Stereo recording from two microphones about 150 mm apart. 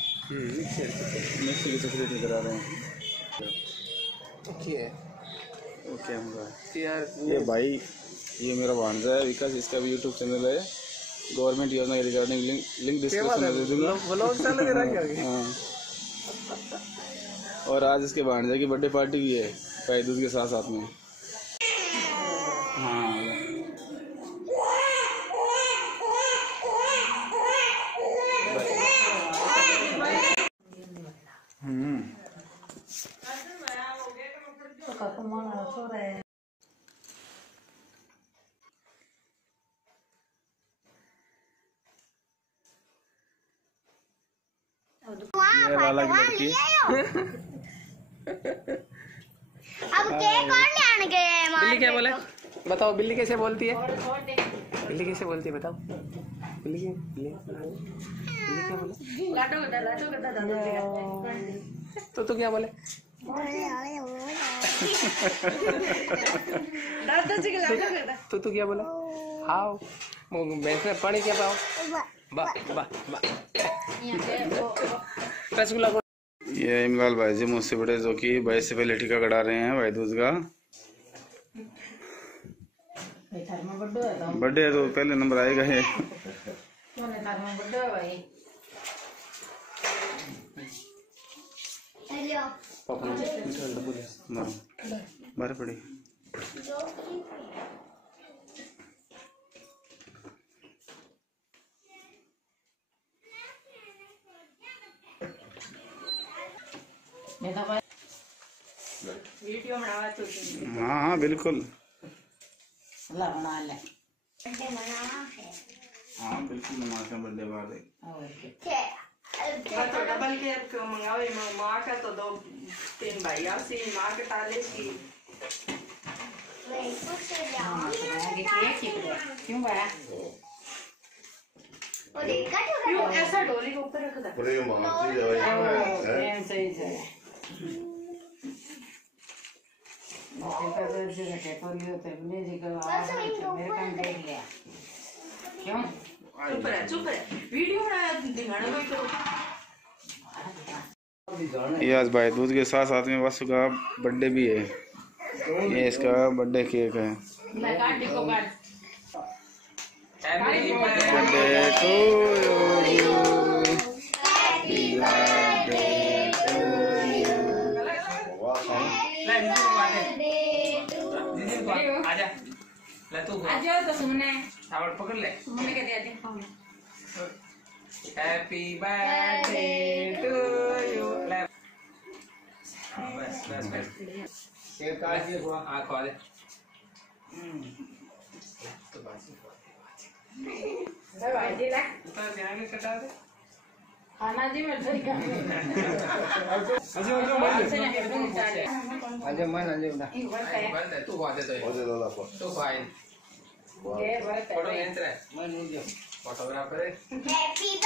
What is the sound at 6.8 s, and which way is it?
Speech, 20° right (ahead or behind).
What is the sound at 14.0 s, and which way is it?
Speech, 10° right (ahead or behind).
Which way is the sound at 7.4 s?
25° left (ahead or behind).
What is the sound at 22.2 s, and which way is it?
Baby cry, 25° right (ahead or behind).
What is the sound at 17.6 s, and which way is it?
Speech, 30° left (ahead or behind).